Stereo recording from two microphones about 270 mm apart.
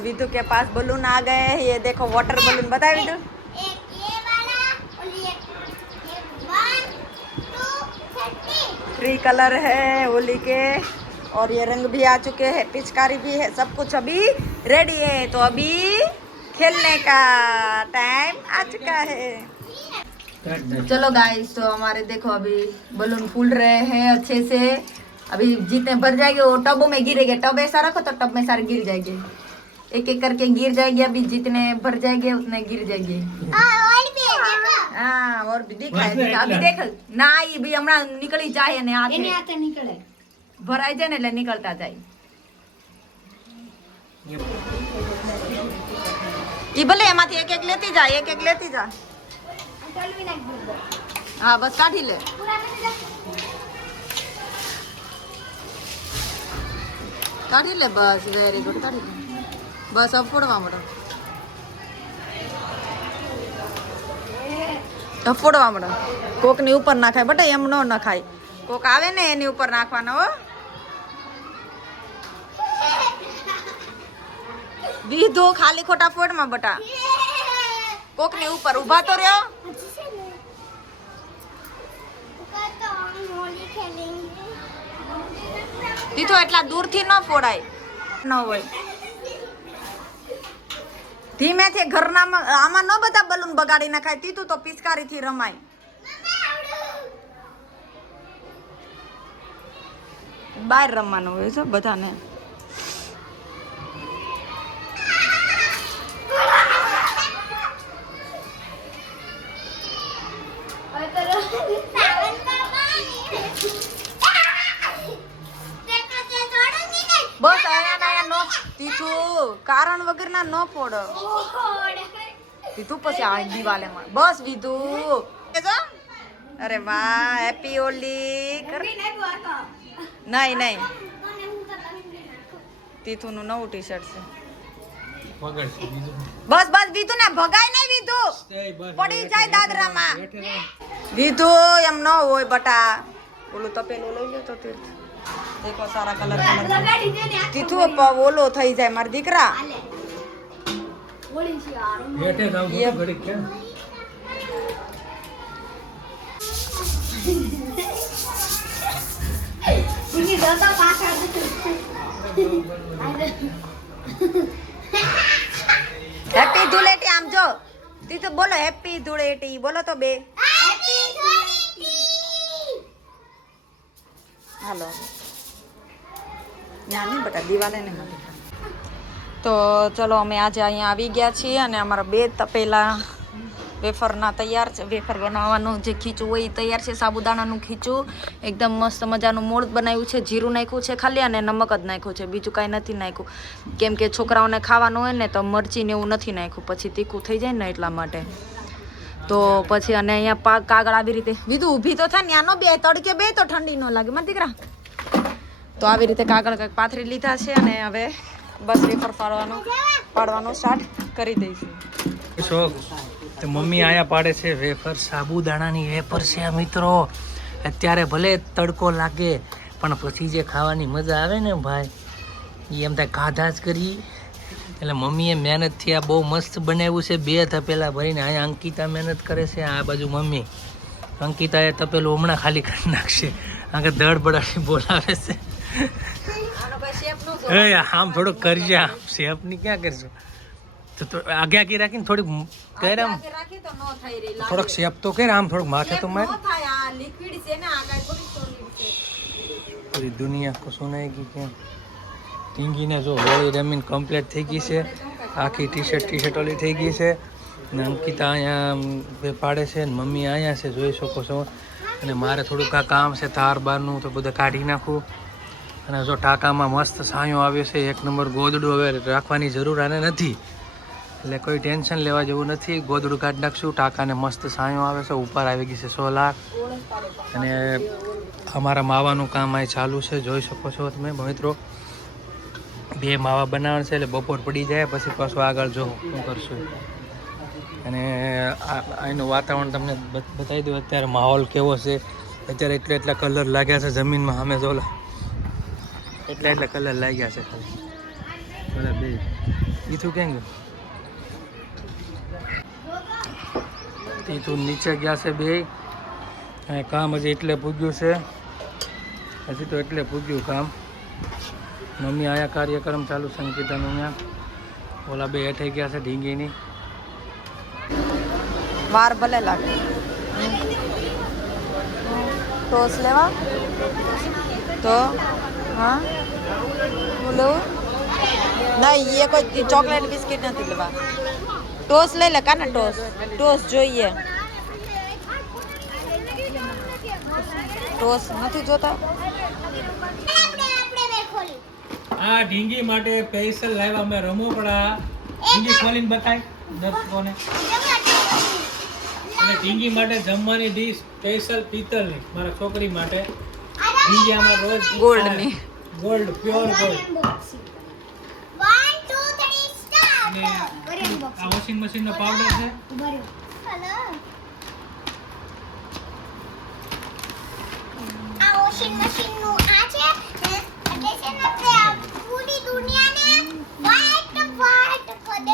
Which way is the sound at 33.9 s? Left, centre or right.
Right.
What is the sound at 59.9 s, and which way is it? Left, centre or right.
A woman's voice, centre.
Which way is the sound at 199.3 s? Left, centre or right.
Centre.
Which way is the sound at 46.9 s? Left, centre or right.
Centre.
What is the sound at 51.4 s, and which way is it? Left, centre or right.
A woman's voice, centre.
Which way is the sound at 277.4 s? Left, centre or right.
Centre.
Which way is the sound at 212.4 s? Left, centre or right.
Centre.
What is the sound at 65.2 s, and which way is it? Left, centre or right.
A woman's voice, centre.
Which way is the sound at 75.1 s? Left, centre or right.
Right.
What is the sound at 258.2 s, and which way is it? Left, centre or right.
Speech, centre.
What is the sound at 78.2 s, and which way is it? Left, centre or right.
A woman's voice, centre.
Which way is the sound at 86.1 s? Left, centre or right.
Centre.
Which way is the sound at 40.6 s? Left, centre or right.
Centre.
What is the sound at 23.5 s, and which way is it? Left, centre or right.
A woman's voice, centre.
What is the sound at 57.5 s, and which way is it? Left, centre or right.
A woman's voice, centre.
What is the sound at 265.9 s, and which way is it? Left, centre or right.
Speech, centre.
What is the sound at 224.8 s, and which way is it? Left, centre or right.
Speech, centre.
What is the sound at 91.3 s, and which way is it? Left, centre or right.
A woman's voice, centre.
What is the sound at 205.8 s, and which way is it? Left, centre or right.
A woman's voice, centre.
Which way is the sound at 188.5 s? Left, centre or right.
Centre.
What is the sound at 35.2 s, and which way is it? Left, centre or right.
A woman's voice, centre.